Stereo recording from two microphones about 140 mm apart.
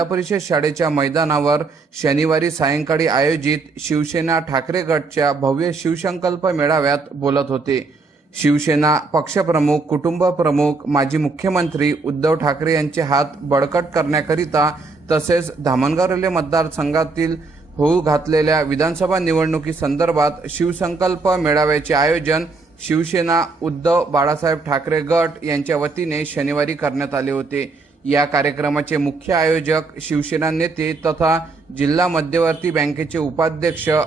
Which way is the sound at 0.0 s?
20° right (ahead or behind).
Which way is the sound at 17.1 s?
20° right (ahead or behind).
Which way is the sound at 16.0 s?
20° right (ahead or behind).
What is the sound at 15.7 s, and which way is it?
A man's voice, centre (ahead or behind).